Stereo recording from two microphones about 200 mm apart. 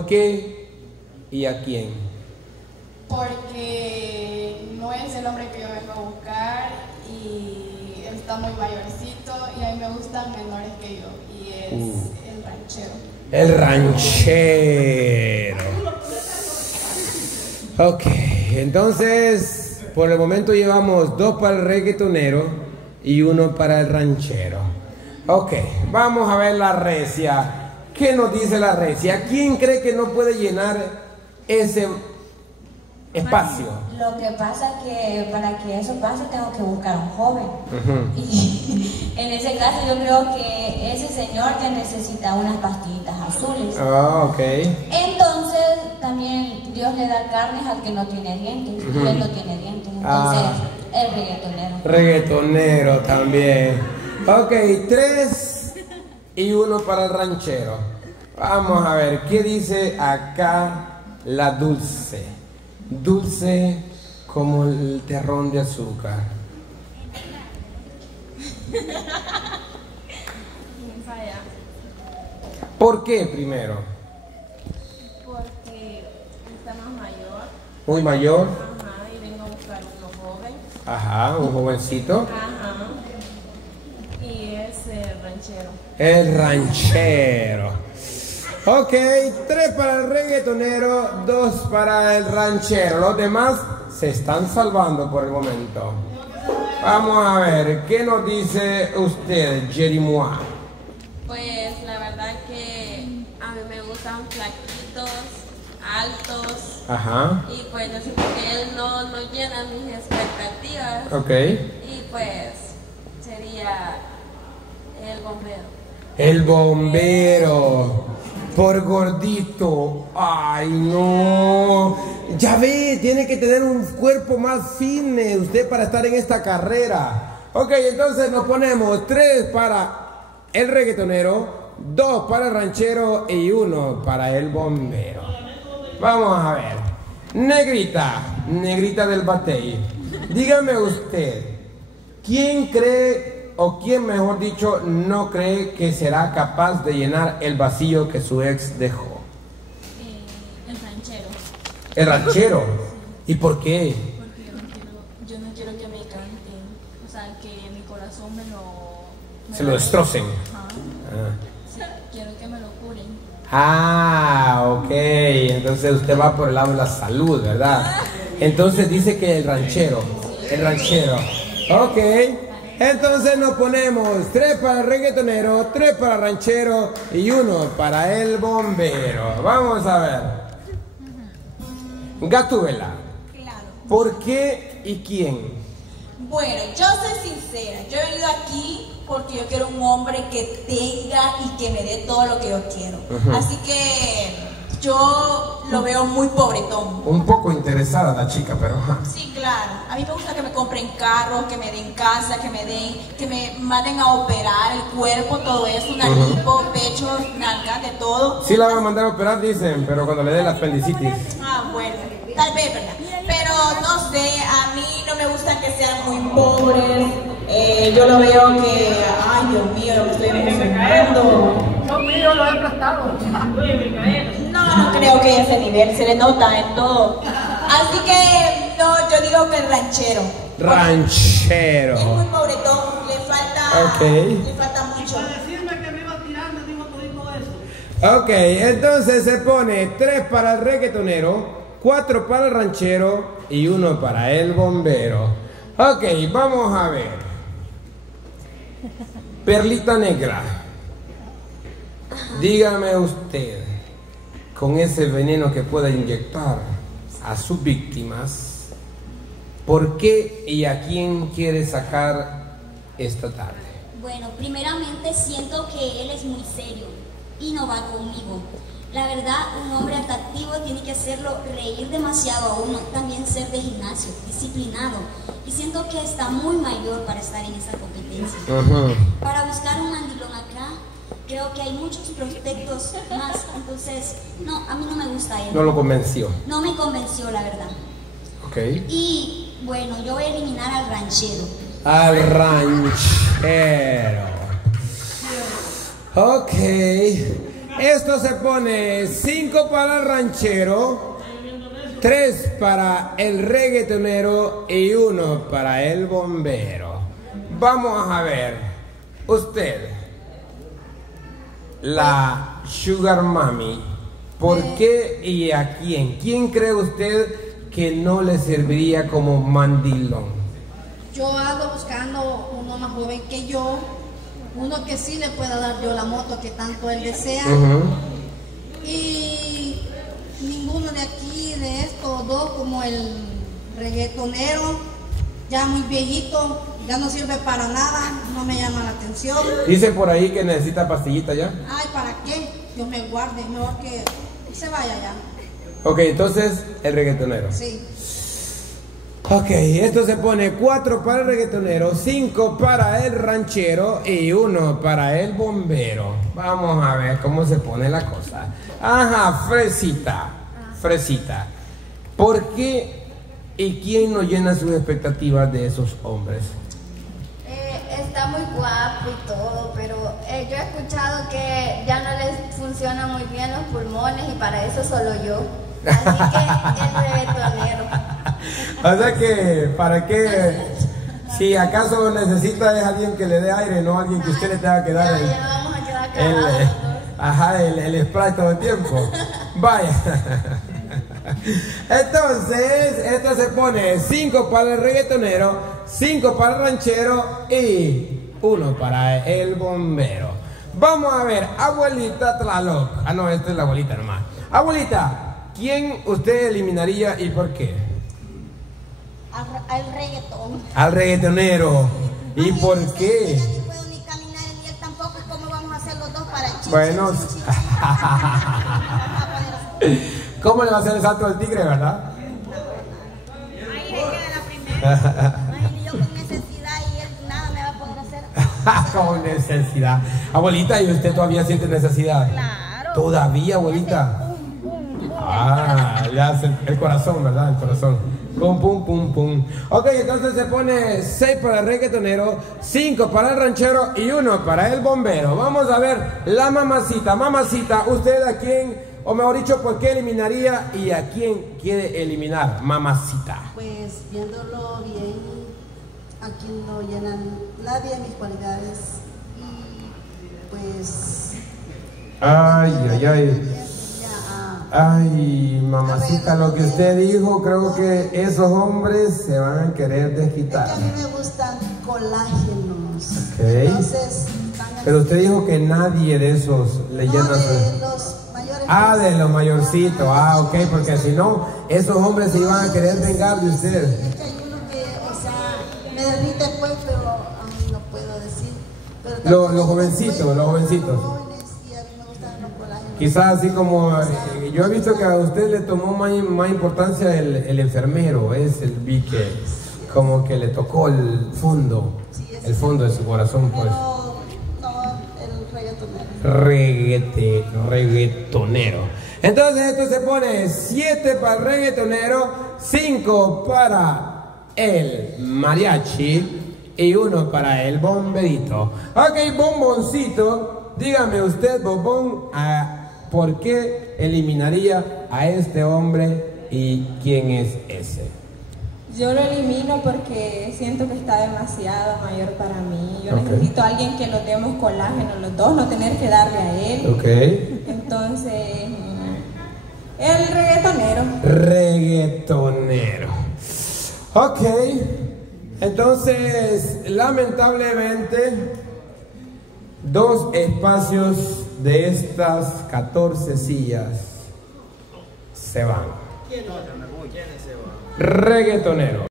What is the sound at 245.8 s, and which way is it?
Speech, 5° left (ahead or behind).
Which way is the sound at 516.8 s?
30° right (ahead or behind).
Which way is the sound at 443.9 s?
10° right (ahead or behind).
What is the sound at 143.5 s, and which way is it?
A man's voice, 10° right (ahead or behind).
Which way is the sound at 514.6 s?
30° right (ahead or behind).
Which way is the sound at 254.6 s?
10° right (ahead or behind).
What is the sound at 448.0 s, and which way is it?
A man's voice, 15° right (ahead or behind).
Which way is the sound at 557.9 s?
Centre (ahead or behind).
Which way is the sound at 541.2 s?
25° right (ahead or behind).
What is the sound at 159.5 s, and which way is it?
A man's voice, 15° right (ahead or behind).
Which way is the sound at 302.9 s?
35° right (ahead or behind).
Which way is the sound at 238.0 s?
35° right (ahead or behind).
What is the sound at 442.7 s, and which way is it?
A man's voice, 35° right (ahead or behind).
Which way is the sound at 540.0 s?
55° right (ahead or behind).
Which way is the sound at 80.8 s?
10° right (ahead or behind).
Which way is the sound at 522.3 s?
5° right (ahead or behind).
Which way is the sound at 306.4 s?
Centre (ahead or behind).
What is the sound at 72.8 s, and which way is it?
A man's voice, 5° right (ahead or behind).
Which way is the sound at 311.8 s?
5° right (ahead or behind).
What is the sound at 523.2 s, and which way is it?
A man's voice, 10° right (ahead or behind).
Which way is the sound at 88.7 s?
35° right (ahead or behind).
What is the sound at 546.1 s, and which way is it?
A man's voice, 35° right (ahead or behind).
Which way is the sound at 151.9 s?
20° right (ahead or behind).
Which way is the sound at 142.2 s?
20° right (ahead or behind).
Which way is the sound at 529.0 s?
50° right (ahead or behind).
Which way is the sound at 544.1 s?
20° right (ahead or behind).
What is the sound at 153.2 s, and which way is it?
A man's voice, 10° right (ahead or behind).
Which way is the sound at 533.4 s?
55° right (ahead or behind).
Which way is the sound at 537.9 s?
50° right (ahead or behind).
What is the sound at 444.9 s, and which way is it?
A man's voice, 5° left (ahead or behind).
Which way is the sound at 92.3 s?
20° right (ahead or behind).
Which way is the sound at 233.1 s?
35° left (ahead or behind).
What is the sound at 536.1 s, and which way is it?
A woman's voice, 55° right (ahead or behind).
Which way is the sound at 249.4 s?
10° right (ahead or behind).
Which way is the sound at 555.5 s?
15° right (ahead or behind).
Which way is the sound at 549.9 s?
20° right (ahead or behind).